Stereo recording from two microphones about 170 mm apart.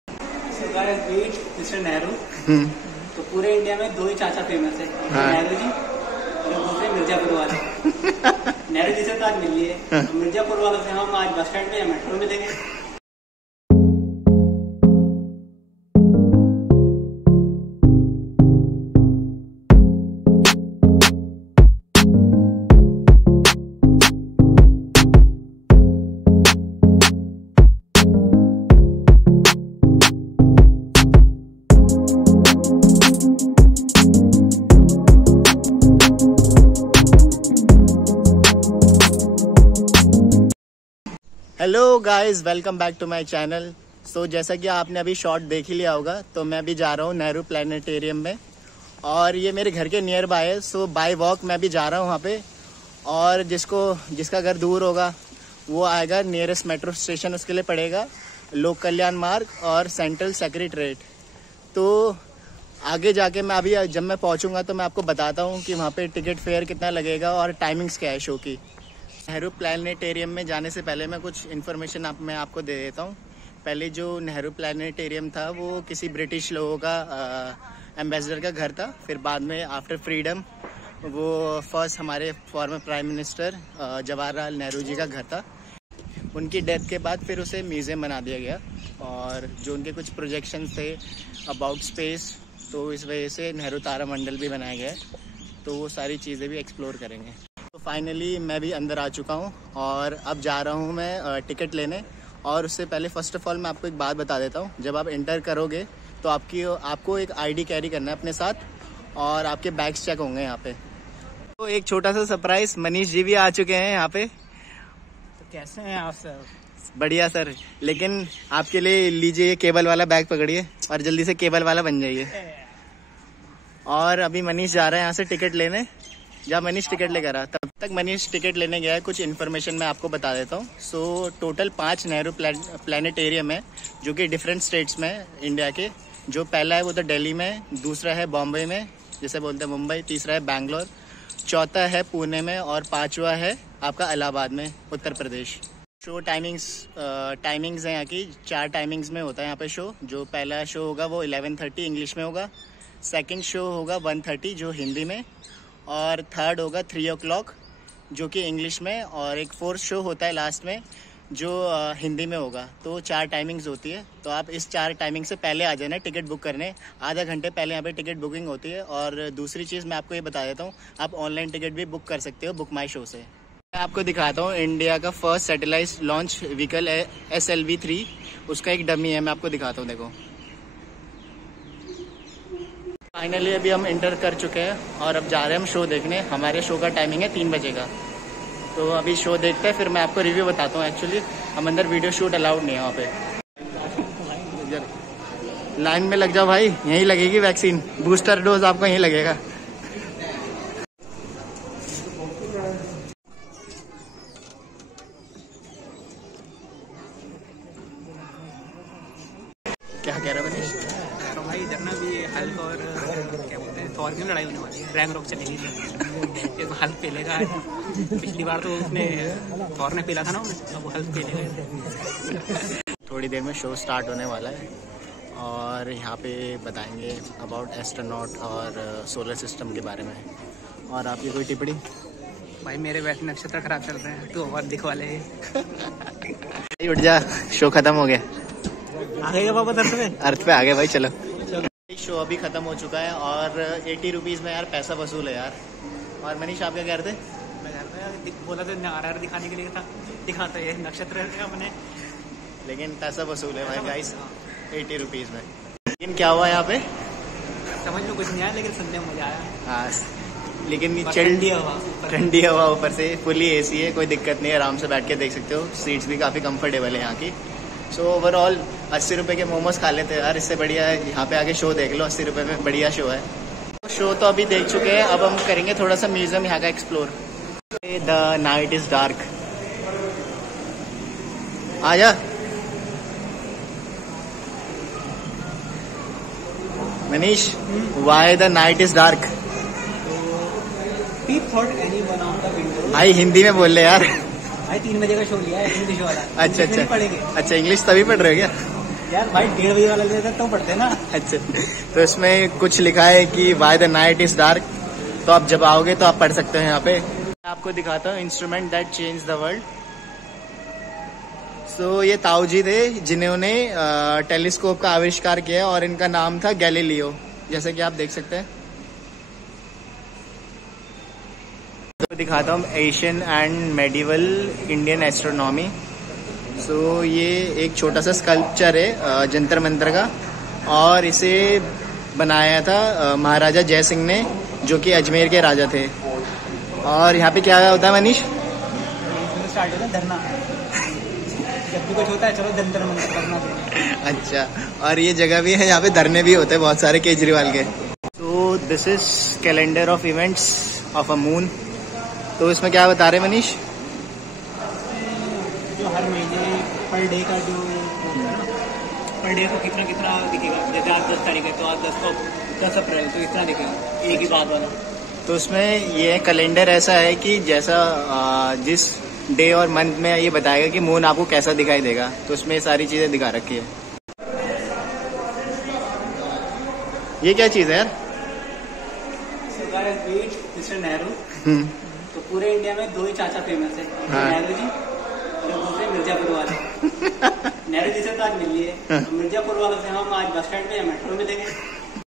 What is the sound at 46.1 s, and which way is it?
Speech, centre (ahead or behind).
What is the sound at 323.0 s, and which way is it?
Speech, 10° left (ahead or behind).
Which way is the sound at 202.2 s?
Centre (ahead or behind).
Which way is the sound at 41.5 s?
Centre (ahead or behind).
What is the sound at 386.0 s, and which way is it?
A man's voice, centre (ahead or behind).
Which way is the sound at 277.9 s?
10° left (ahead or behind).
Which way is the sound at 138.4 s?
Centre (ahead or behind).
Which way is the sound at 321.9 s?
5° left (ahead or behind).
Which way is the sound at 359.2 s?
65° left (ahead or behind).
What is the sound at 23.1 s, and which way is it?
Music, centre (ahead or behind).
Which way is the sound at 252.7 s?
Centre (ahead or behind).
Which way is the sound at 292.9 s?
5° left (ahead or behind).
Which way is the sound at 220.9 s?
30° left (ahead or behind).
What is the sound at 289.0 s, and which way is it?
Speech, 15° left (ahead or behind).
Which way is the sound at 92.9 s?
5° left (ahead or behind).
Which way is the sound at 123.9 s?
10° left (ahead or behind).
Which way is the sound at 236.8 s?
15° left (ahead or behind).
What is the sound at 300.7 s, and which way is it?
A man's voice, centre (ahead or behind).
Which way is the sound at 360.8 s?
45° left (ahead or behind).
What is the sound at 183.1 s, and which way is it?
A man's voice, 5° left (ahead or behind).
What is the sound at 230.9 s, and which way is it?
Speech, 20° right (ahead or behind).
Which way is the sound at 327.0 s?
5° left (ahead or behind).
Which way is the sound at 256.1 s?
Centre (ahead or behind).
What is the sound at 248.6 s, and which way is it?
A man's voice, 25° left (ahead or behind).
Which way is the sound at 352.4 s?
5° left (ahead or behind).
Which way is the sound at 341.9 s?
Centre (ahead or behind).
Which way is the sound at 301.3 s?
20° left (ahead or behind).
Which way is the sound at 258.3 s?
20° left (ahead or behind).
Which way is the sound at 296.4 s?
5° left (ahead or behind).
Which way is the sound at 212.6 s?
20° left (ahead or behind).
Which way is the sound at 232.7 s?
20° left (ahead or behind).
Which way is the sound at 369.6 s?
5° left (ahead or behind).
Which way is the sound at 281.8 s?
Centre (ahead or behind).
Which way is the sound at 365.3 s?
Centre (ahead or behind).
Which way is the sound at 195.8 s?
Centre (ahead or behind).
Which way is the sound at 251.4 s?
40° left (ahead or behind).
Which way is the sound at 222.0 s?
20° right (ahead or behind).